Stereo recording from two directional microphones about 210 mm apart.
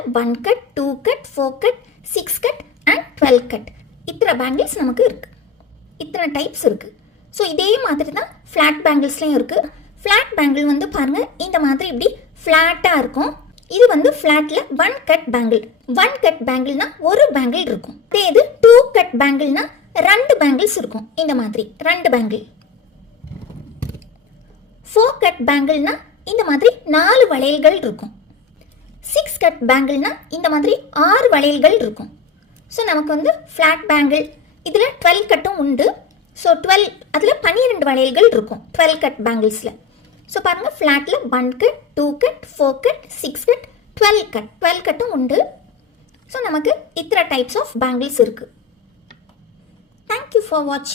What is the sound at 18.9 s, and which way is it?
A woman's voice, 35° left (ahead or behind).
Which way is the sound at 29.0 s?
35° left (ahead or behind).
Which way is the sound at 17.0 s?
30° left (ahead or behind).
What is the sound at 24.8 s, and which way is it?
A woman's voice, 30° left (ahead or behind).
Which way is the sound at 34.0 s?
35° left (ahead or behind).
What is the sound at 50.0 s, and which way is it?
A woman's voice, 30° left (ahead or behind).